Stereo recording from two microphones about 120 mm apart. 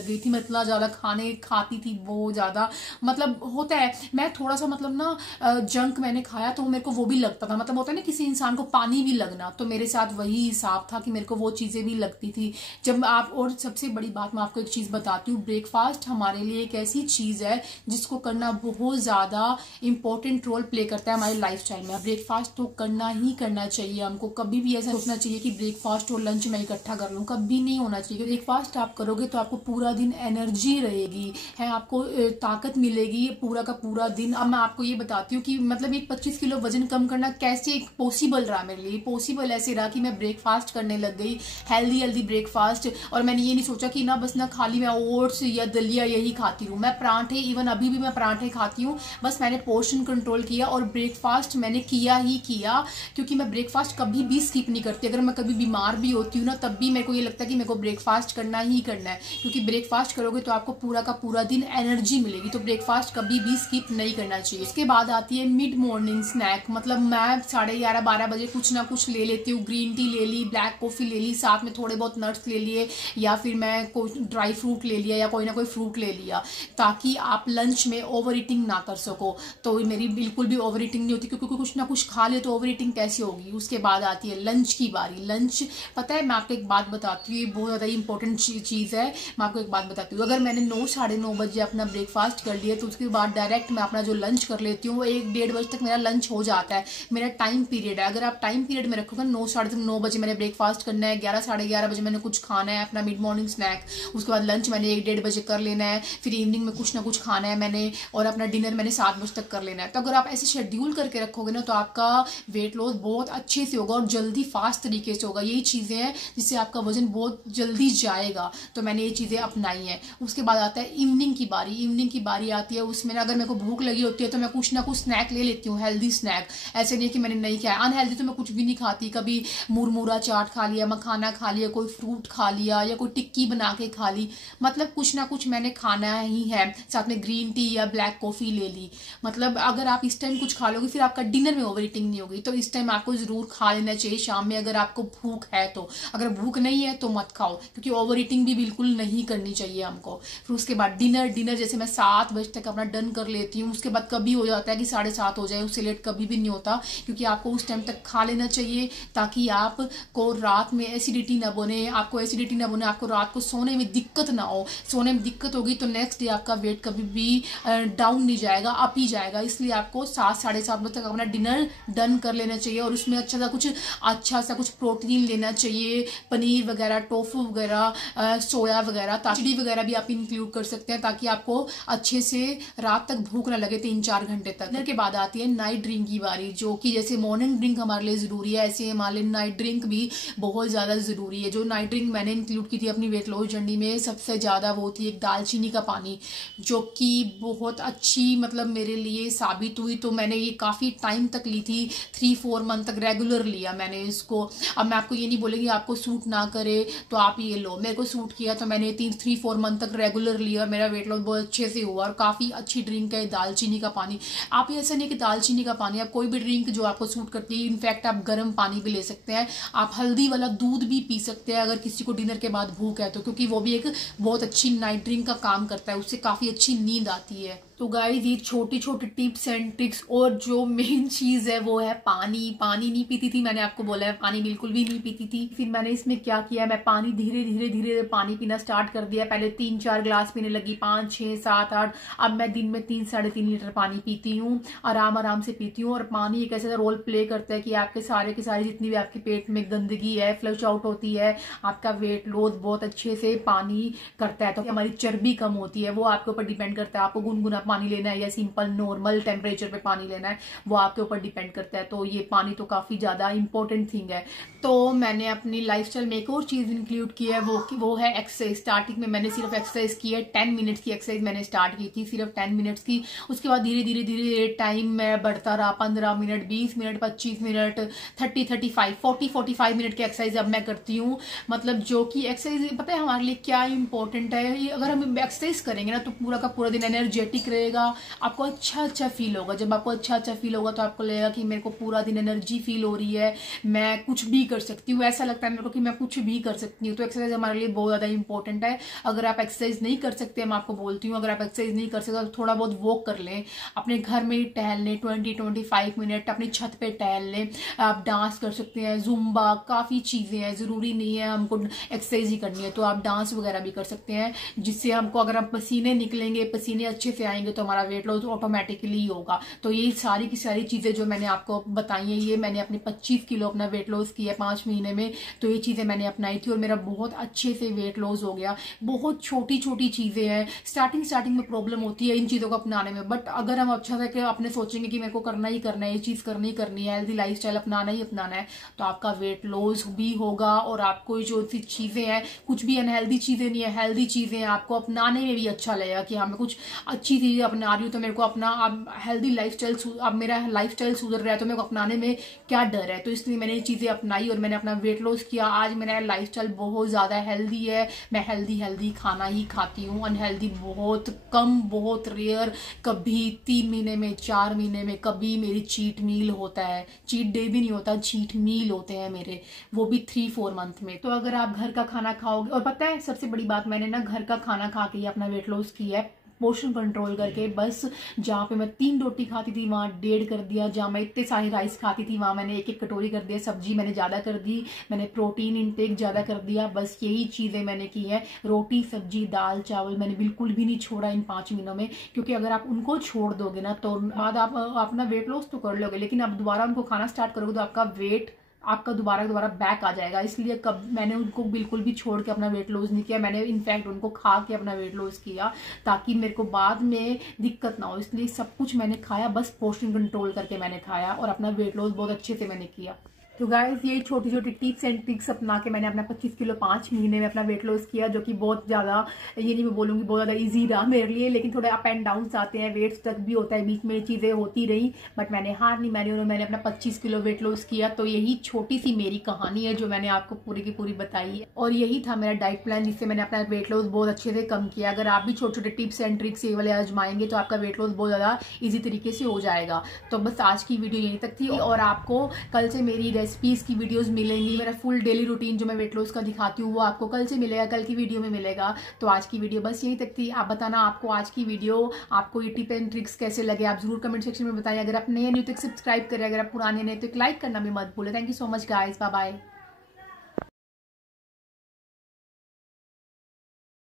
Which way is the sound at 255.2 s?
20° left (ahead or behind).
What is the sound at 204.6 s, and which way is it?
A woman's voice, 5° left (ahead or behind).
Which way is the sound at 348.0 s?
5° left (ahead or behind).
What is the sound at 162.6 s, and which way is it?
A woman's voice, 5° left (ahead or behind).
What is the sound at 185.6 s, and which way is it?
A woman's voice, 5° left (ahead or behind).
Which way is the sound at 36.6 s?
35° left (ahead or behind).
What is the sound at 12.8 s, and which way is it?
A woman's voice, 35° left (ahead or behind).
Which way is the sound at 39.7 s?
35° left (ahead or behind).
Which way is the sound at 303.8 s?
5° left (ahead or behind).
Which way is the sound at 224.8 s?
5° left (ahead or behind).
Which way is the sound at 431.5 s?
25° left (ahead or behind).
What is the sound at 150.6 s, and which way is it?
A woman's voice, 5° left (ahead or behind).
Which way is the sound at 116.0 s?
5° left (ahead or behind).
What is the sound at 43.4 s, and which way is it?
A woman's voice, centre (ahead or behind).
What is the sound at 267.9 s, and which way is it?
A woman's voice, 5° left (ahead or behind).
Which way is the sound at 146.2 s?
10° left (ahead or behind).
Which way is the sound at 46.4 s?
35° left (ahead or behind).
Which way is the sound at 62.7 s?
40° left (ahead or behind).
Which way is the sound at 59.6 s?
40° left (ahead or behind).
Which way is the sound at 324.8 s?
5° left (ahead or behind).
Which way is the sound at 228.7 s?
5° left (ahead or behind).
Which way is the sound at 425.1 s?
35° left (ahead or behind).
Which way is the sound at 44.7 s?
35° left (ahead or behind).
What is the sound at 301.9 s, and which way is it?
Speech, 5° left (ahead or behind).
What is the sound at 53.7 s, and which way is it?
A woman's voice, 40° left (ahead or behind).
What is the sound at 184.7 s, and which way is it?
A woman's voice, centre (ahead or behind).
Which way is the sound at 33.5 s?
30° left (ahead or behind).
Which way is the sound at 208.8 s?
5° left (ahead or behind).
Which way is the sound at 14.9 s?
35° left (ahead or behind).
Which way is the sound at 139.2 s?
10° left (ahead or behind).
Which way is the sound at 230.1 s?
40° left (ahead or behind).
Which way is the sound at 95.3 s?
Centre (ahead or behind).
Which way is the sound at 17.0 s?
5° left (ahead or behind).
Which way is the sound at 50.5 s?
35° left (ahead or behind).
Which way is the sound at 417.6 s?
35° left (ahead or behind).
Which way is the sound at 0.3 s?
35° left (ahead or behind).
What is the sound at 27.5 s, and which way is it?
Speech, 45° left (ahead or behind).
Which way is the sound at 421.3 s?
40° left (ahead or behind).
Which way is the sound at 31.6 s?
35° left (ahead or behind).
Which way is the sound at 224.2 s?
30° left (ahead or behind).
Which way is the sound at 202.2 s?
5° left (ahead or behind).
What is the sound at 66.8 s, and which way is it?
A woman's voice, 40° left (ahead or behind).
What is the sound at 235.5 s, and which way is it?
Speech, 20° left (ahead or behind).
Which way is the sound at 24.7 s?
40° left (ahead or behind).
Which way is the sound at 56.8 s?
40° left (ahead or behind).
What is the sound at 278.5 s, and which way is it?
A woman's voice, 5° left (ahead or behind).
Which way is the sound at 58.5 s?
Centre (ahead or behind).